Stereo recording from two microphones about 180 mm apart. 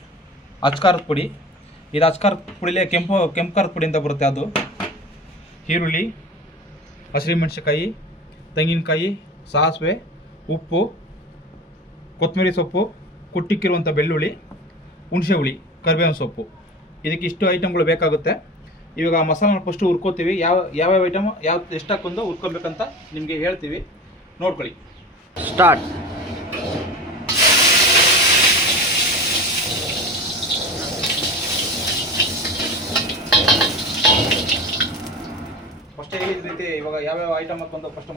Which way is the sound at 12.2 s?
70° left (ahead or behind).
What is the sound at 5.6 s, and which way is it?
Speech, 45° left (ahead or behind).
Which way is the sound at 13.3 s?
60° left (ahead or behind).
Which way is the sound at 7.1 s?
60° left (ahead or behind).